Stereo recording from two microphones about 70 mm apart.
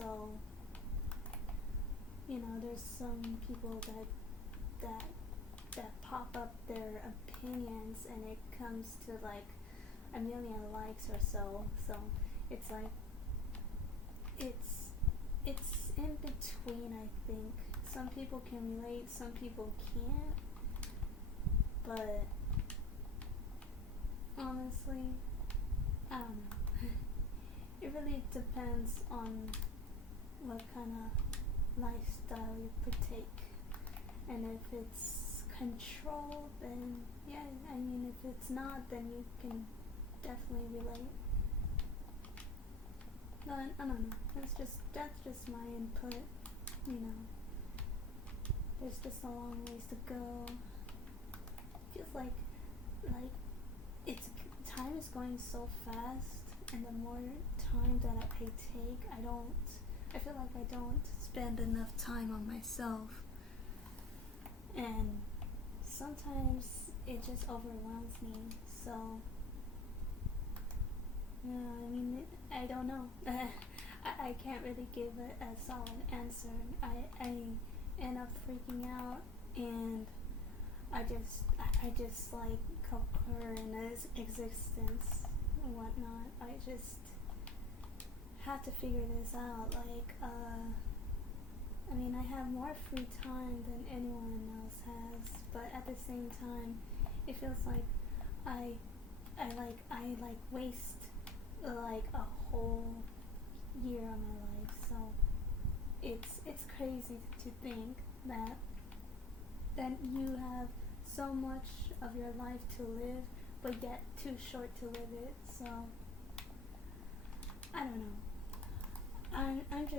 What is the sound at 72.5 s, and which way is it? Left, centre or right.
A woman's voice, centre.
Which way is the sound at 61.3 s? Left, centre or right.
Centre.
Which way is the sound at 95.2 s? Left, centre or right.
Centre.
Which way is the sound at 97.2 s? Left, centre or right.
Centre.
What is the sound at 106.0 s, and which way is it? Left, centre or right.
A woman's voice, centre.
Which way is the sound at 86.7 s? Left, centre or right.
Centre.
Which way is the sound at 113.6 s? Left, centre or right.
Centre.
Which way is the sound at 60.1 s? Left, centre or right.
Centre.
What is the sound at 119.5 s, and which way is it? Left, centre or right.
A woman's voice, centre.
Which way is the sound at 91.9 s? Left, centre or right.
Centre.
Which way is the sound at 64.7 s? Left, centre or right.
Centre.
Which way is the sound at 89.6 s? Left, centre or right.
Centre.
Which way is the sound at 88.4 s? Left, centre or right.
Centre.